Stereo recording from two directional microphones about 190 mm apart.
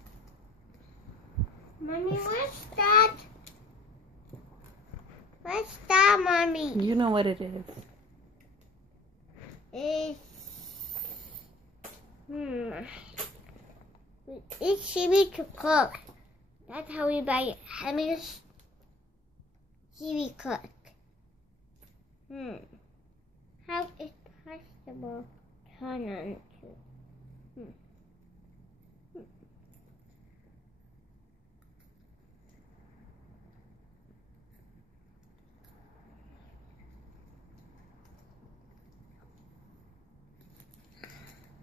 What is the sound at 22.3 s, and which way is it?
Speech, centre (ahead or behind).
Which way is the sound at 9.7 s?
Centre (ahead or behind).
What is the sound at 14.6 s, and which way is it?
A child's voice, 5° right (ahead or behind).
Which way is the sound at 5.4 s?
5° right (ahead or behind).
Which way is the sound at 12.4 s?
5° right (ahead or behind).